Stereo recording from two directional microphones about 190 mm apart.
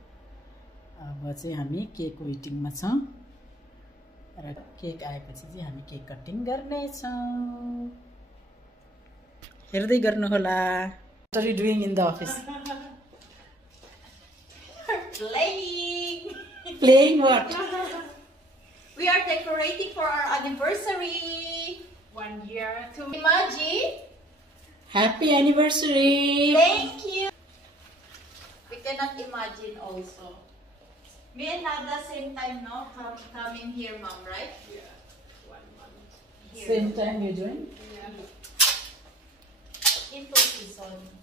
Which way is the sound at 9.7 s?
10° left (ahead or behind).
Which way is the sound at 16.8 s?
20° right (ahead or behind).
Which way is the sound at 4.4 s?
20° left (ahead or behind).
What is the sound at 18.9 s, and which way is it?
A woman's voice, 15° left (ahead or behind).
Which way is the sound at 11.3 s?
10° right (ahead or behind).